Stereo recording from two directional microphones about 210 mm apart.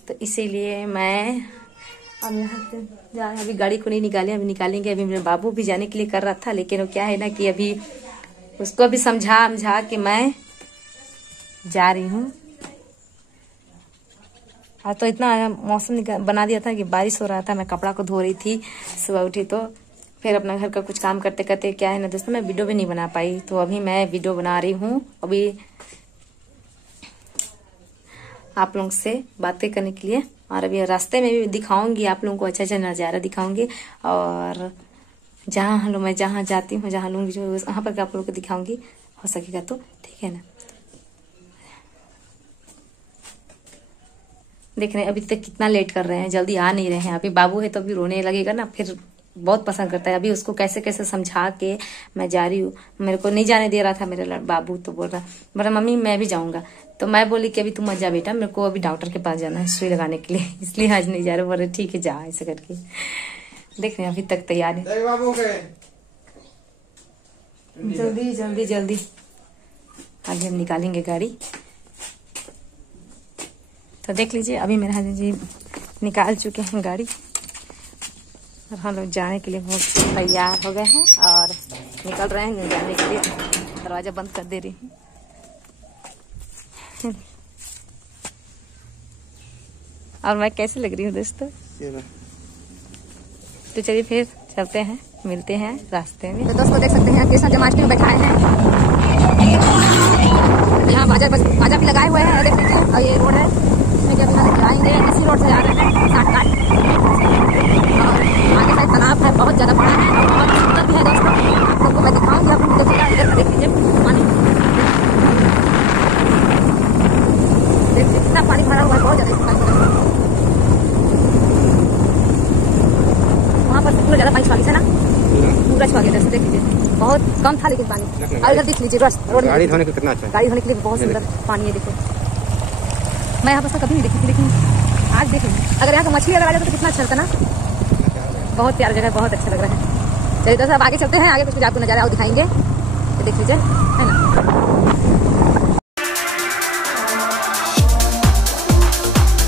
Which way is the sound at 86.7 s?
5° left (ahead or behind).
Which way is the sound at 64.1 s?
Centre (ahead or behind).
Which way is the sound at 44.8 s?
Centre (ahead or behind).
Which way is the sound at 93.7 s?
5° right (ahead or behind).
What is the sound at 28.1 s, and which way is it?
A woman's voice, centre (ahead or behind).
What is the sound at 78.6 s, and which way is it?
Speech, centre (ahead or behind).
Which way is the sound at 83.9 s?
Centre (ahead or behind).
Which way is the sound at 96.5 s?
15° right (ahead or behind).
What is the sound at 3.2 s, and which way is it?
Speech, 5° left (ahead or behind).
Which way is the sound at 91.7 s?
15° left (ahead or behind).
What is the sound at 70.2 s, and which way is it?
Speech, centre (ahead or behind).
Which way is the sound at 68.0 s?
Centre (ahead or behind).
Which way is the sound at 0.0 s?
Centre (ahead or behind).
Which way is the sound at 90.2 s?
Centre (ahead or behind).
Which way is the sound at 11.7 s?
5° left (ahead or behind).